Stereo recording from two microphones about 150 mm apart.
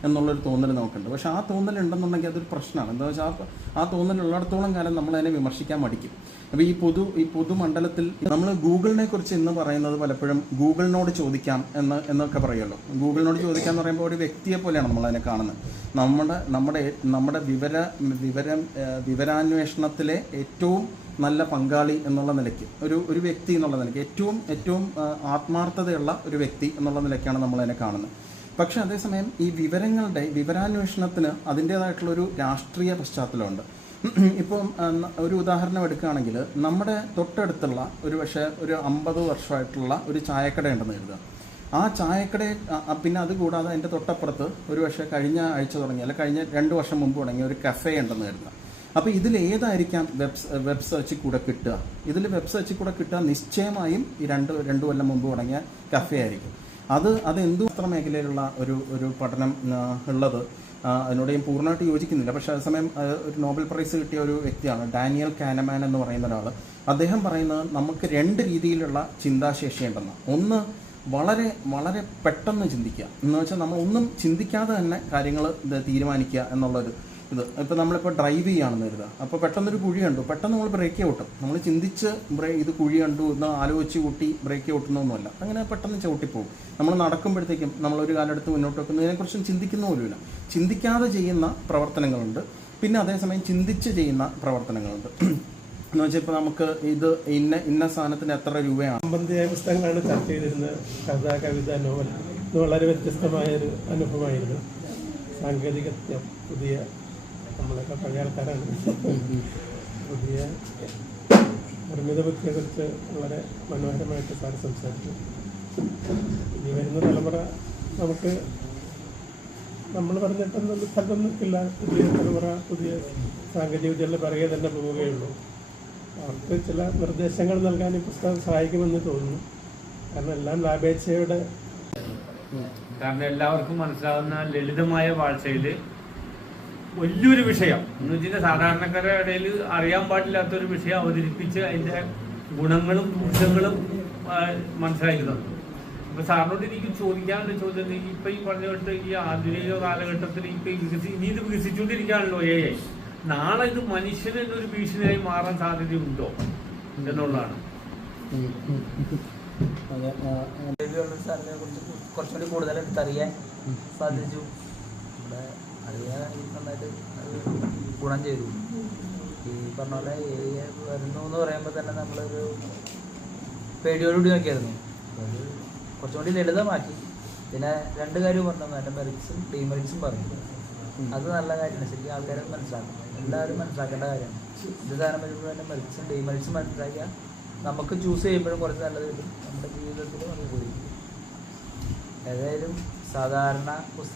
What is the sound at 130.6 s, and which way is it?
Speech, 10° right (ahead or behind).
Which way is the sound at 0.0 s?
10° right (ahead or behind).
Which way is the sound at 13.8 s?
15° right (ahead or behind).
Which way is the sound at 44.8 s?
10° right (ahead or behind).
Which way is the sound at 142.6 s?
5° right (ahead or behind).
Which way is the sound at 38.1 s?
10° right (ahead or behind).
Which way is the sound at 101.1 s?
15° right (ahead or behind).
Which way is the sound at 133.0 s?
5° right (ahead or behind).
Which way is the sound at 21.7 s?
15° right (ahead or behind).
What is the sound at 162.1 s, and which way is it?
A man's voice, 5° right (ahead or behind).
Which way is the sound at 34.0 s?
15° right (ahead or behind).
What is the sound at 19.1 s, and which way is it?
A man's voice, 10° right (ahead or behind).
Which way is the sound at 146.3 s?
5° right (ahead or behind).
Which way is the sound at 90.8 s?
10° right (ahead or behind).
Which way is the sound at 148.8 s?
10° right (ahead or behind).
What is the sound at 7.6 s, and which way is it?
A man's voice, 10° right (ahead or behind).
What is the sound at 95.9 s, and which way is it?
Speech, 10° right (ahead or behind).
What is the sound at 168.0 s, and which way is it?
A man's voice, 10° right (ahead or behind).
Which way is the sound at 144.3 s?
5° right (ahead or behind).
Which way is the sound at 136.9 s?
5° right (ahead or behind).